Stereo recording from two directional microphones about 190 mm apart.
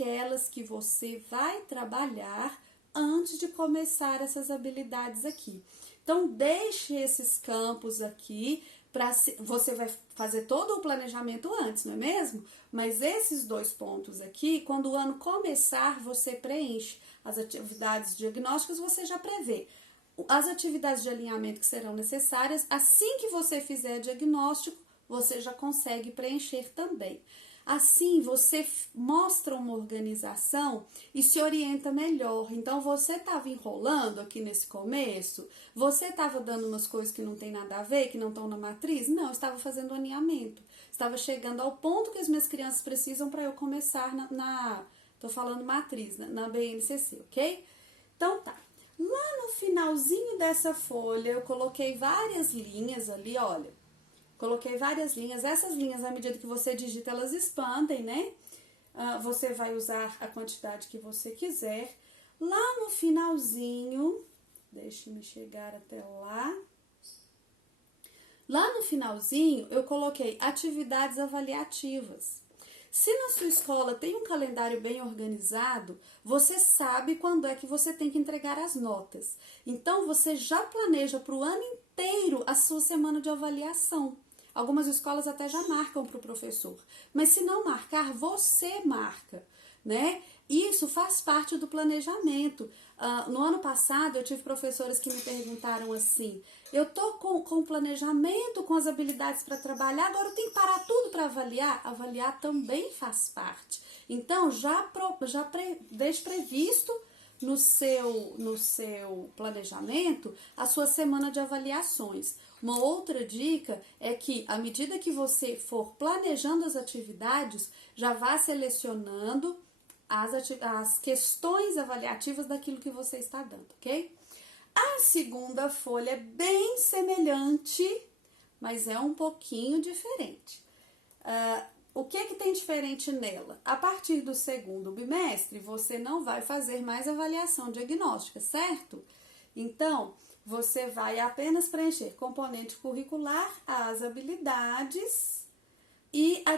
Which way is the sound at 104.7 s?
25° right (ahead or behind).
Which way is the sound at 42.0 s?
25° right (ahead or behind).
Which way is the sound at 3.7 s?
30° right (ahead or behind).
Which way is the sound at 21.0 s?
30° right (ahead or behind).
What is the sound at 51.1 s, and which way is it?
A woman's voice, 25° right (ahead or behind).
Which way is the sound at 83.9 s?
25° right (ahead or behind).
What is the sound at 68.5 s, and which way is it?
A woman's voice, 25° right (ahead or behind).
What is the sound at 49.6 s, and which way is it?
A woman's voice, 20° right (ahead or behind).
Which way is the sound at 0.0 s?
30° right (ahead or behind).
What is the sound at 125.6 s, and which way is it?
A woman's voice, 20° right (ahead or behind).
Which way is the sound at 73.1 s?
30° right (ahead or behind).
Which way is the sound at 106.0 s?
20° right (ahead or behind).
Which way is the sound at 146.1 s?
25° right (ahead or behind).